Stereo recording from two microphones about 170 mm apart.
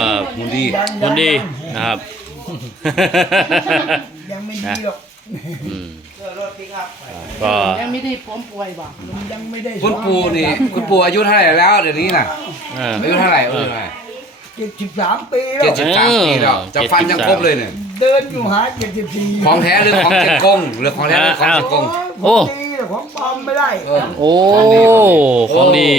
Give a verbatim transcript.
เออคนดีคนดีนะครับยังไม่ดีหรอกก็ยังไม่ได้ผมป่วยบ่ยังไม่ได้คุณปู่นี่คุณปู่อายุเท่าไหร่แล้วเดี๋ยวนี้น่ะอายุเท่าไหร่อายุเท่าไหร่เจ็ดสิบสามปีแล้วเจ็ดสิบสามปีแล้วจะฟันยังครบเลยเนี่ยเดินอยู่หาเจ็ดสิบสี่ของแท้หรือของเจ็ดกงหรือของแท้หรือของเจ็ดกงโอ้ของปลอมไม่ได้โอ้ของดี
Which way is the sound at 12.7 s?
Centre (ahead or behind).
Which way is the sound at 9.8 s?
75° left (ahead or behind).